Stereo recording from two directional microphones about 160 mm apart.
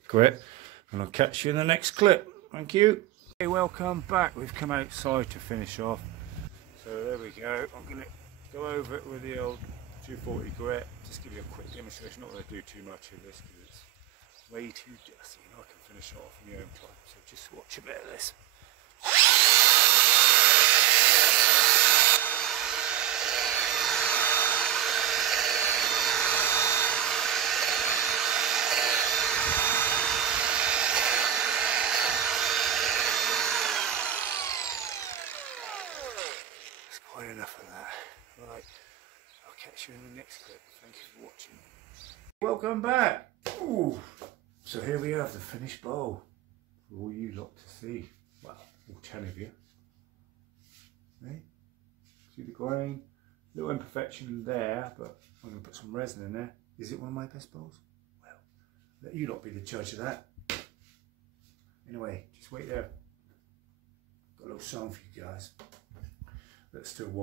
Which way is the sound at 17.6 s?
5° right (ahead or behind).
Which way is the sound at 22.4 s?
5° right (ahead or behind).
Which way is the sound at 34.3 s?
20° left (ahead or behind).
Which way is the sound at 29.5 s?
15° left (ahead or behind).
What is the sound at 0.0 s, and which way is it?
Speech, 40° right (ahead or behind).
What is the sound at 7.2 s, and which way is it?
Speech, 5° right (ahead or behind).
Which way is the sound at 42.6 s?
5° right (ahead or behind).